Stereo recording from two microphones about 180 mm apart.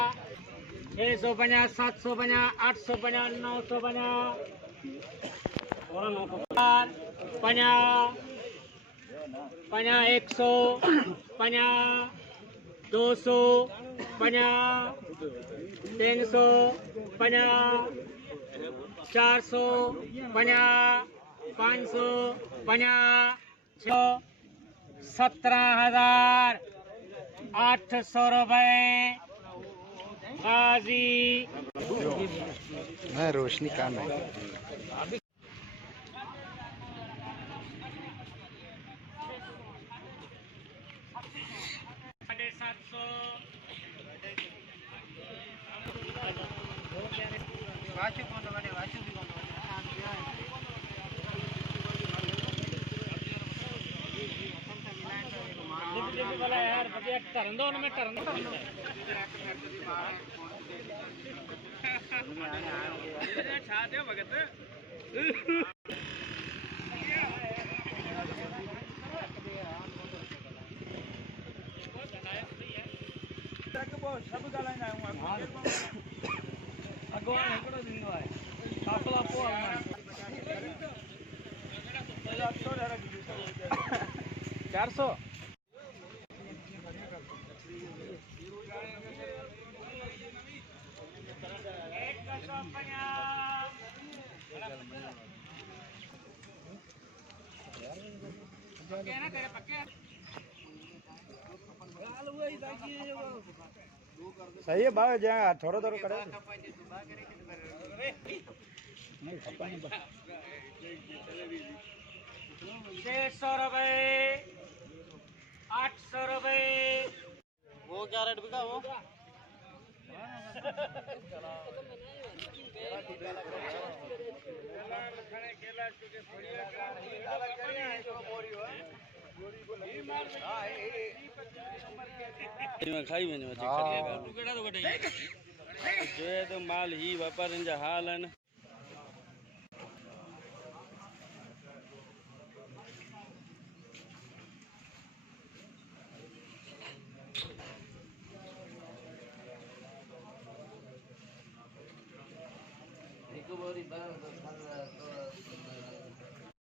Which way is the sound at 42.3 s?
80° left.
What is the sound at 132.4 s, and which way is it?
Speech, 40° left (ahead or behind).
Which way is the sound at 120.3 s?
Centre (ahead or behind).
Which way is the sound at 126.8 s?
35° left (ahead or behind).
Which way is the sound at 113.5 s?
35° left (ahead or behind).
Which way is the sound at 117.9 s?
30° left (ahead or behind).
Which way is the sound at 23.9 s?
10° left (ahead or behind).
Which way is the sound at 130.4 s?
Centre (ahead or behind).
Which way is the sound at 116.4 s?
35° left (ahead or behind).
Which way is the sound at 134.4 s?
55° left (ahead or behind).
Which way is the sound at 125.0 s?
65° left (ahead or behind).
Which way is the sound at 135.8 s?
60° left (ahead or behind).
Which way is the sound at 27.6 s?
10° left (ahead or behind).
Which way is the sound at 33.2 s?
5° right (ahead or behind).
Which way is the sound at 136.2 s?
40° left (ahead or behind).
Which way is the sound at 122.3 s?
45° left (ahead or behind).